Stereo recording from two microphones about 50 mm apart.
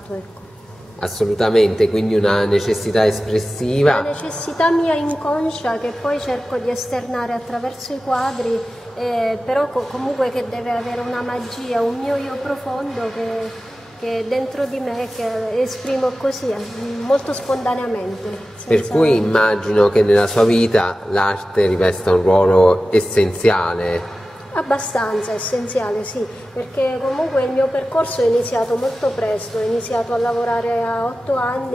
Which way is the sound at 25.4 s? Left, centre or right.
Left.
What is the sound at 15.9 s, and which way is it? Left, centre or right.
Speech, centre.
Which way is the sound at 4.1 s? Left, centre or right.
Left.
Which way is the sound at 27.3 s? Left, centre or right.
Left.